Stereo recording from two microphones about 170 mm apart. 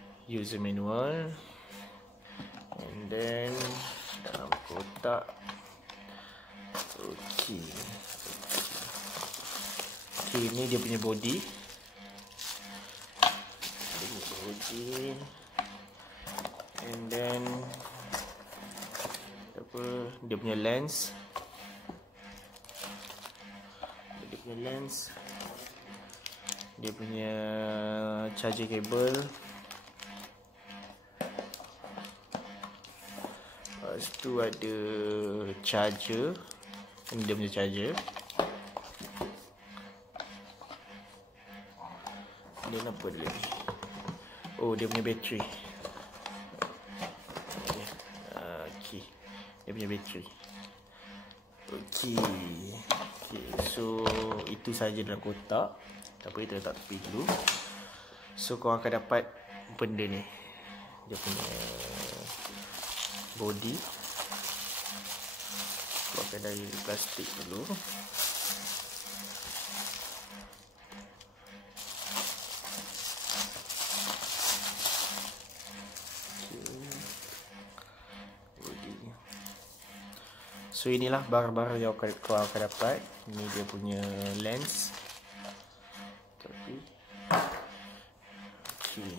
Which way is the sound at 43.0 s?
25° left (ahead or behind).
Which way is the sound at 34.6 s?
10° left (ahead or behind).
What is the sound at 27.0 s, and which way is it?
Speech, 10° left (ahead or behind).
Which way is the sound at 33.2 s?
15° left (ahead or behind).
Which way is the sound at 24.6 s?
15° left (ahead or behind).